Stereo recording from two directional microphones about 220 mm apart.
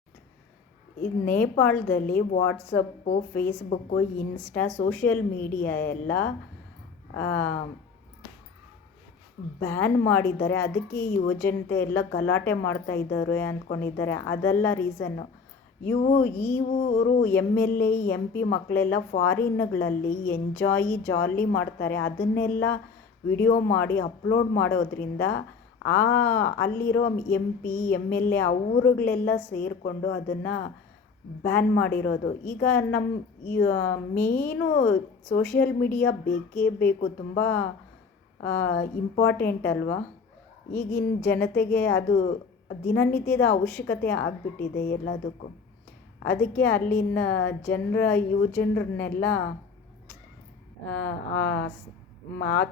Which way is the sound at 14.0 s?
10° left (ahead or behind).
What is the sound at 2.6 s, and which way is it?
A woman's voice, 35° left (ahead or behind).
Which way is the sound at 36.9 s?
35° left (ahead or behind).